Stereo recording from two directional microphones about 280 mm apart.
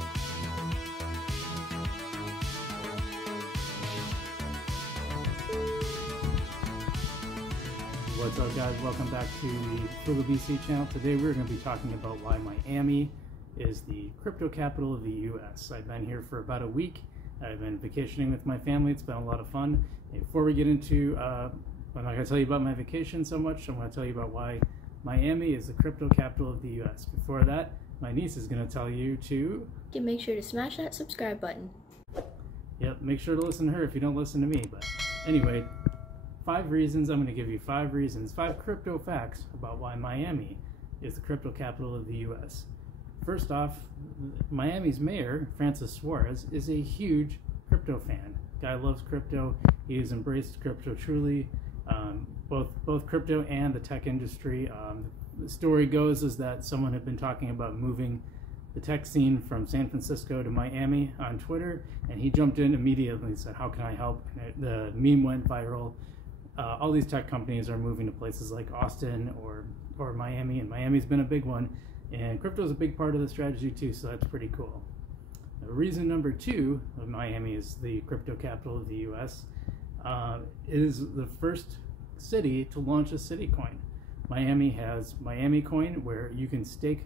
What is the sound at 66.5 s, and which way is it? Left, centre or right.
Speech, centre.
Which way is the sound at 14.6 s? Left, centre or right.
Centre.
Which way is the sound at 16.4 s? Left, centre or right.
Centre.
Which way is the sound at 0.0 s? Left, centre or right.
Centre.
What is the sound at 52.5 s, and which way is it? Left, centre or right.
Speech, centre.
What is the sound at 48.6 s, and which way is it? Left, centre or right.
Speech, centre.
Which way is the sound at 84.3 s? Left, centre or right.
Centre.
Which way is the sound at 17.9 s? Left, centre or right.
Centre.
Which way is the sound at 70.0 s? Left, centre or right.
Centre.